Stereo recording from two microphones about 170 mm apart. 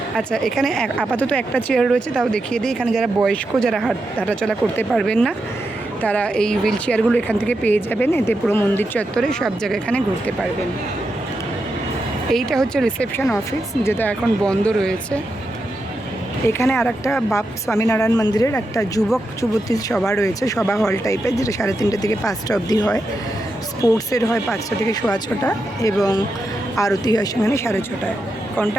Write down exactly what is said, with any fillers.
আচ্ছা, এখানে আপাতত একটা চেয়ার রয়েছে, তাও দেখিয়ে দিই। এখানে যারা বয়স্ক, যারা হাঁট হাঁটাচলা করতে পারবেন না, তারা এই হুইল চেয়ারগুলো এখান থেকে পেয়ে যাবেন। এতে পুরো মন্দির চত্বরে সব জায়গায় এখানে ঘুরতে পারবেন। এইটা হচ্ছে রিসেপশন অফিস, যেটা এখন বন্ধ রয়েছে। এখানে আর একটা বাপ স্বামীনারায়ণ মন্দিরের একটা যুবক যুবতী সভা রয়েছে, সভা হল টাইপের, যেটা সাড়ে তিনটে থেকে পাঁচটা অবধি হয়। স্পোর্টসের হয় পাঁচটা থেকে সোয়া ছটা, এবং আরতি হয় সেখানে সাড়ে ছটায়। কোনটা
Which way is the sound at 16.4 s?
15° left (ahead or behind).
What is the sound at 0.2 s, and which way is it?
Speech, 5° left (ahead or behind).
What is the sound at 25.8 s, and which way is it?
Speech, 20° left (ahead or behind).